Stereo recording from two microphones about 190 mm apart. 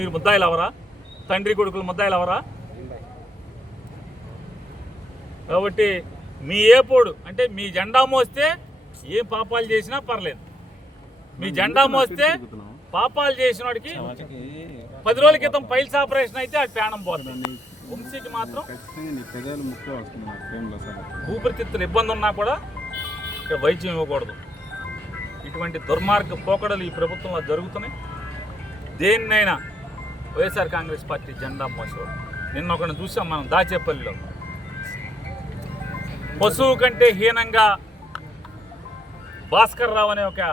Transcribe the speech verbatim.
మీరు ముద్దాయిలు అవరా? తండ్రి కొడుకులు ముద్దాయిలు అవరా? కాబట్టి మీ ఏపోడు అంటే మీ జెండా మోస్తే ఏం పాపాలు చేసినా పర్లేదు. మీ జెండా మోస్తే పాపాలు చేసిన వాడికి పది రోజుల క్రితం పైల్స్ ఆపరేషన్ అయితే అది ప్రాణం పోతుంది. వంశీకి మాత్రం ఊపిరితిత్తులు ఇబ్బంది ఉన్నా కూడా ఇక్కడ వైద్యం ఇవ్వకూడదు. ఇటువంటి దుర్మార్గ పోకడలు ఈ ప్రభుత్వంలో జరుగుతున్నాయి. దేన్నైనా వైఎస్ఆర్ కాంగ్రెస్ పార్టీ జెండా మోసేవాడు. నిన్న ఒకరిని చూసాం మనం దాచేపల్లిలో. పశువు కంటే హీనంగా భాస్కర్ రావు అనే ఒక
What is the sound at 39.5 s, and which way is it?
Speech, 5° right (ahead or behind).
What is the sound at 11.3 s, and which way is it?
Speech, centre (ahead or behind).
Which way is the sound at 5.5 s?
Centre (ahead or behind).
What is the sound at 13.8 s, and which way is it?
Speech, 40° left (ahead or behind).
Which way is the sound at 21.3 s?
Centre (ahead or behind).